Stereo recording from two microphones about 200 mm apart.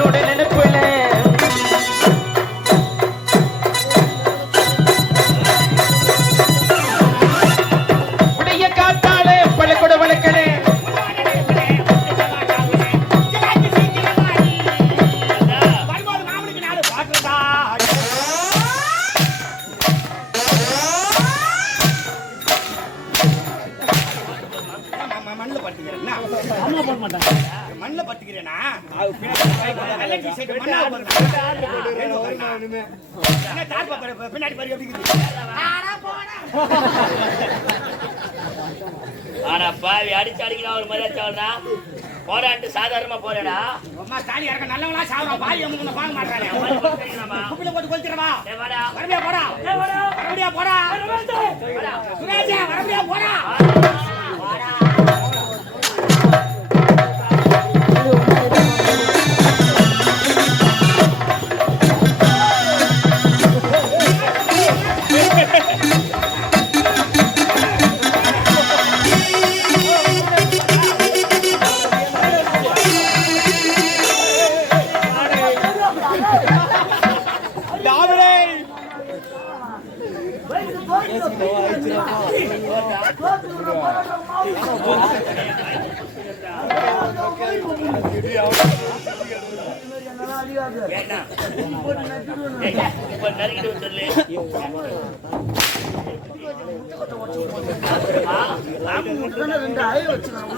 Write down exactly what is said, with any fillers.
மண்ணில் பட்டுக்கிறேனா பின்னாடி பாரு எப்படி ஆனா பாவி அடிச்சு அடிக்கணும் ஒரு மாதிரி சொல்றா போராட்டு சாதாரணமா போறேடா அம்மா தாலி இறக்க நல்லவங்களா சாவறா பாய் அம்மா வாங்க மாட்டானே குப்பில போட்டு கொளுத்திரடா டேய் வாடா வரபியா போடா டேய் வாடா வரபியா போடா வாடா சுரேஷ் வரபியா போடா வாடா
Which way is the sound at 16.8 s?
Centre (ahead or behind).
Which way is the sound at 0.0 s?
Centre (ahead or behind).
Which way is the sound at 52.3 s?
10° left (ahead or behind).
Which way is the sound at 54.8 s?
Centre (ahead or behind).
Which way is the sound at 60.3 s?
Centre (ahead or behind).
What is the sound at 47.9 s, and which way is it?
A woman's voice, 10° left (ahead or behind).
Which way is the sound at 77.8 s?
40° left (ahead or behind).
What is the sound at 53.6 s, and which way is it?
A man's voice, centre (ahead or behind).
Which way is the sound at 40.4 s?
5° right (ahead or behind).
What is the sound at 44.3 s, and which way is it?
A woman's voice, 10° left (ahead or behind).